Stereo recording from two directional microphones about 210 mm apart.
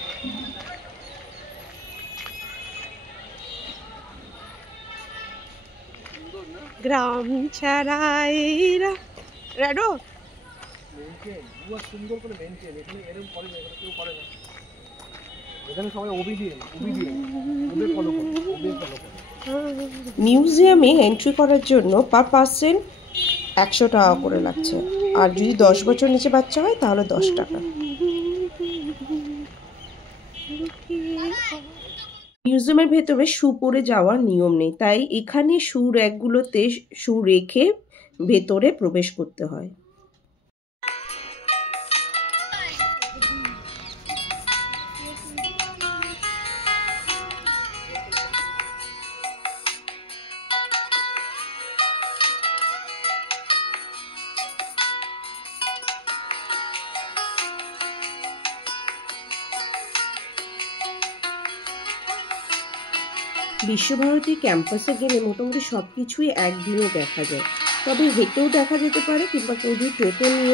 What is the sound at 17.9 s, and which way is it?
Speech, 10° left (ahead or behind).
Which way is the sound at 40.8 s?
30° left (ahead or behind).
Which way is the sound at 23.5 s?
25° left (ahead or behind).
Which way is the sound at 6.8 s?
Centre (ahead or behind).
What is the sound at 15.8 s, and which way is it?
Speech, 10° right (ahead or behind).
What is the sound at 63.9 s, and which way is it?
Speech, 25° left (ahead or behind).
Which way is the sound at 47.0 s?
30° left (ahead or behind).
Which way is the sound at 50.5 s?
25° left (ahead or behind).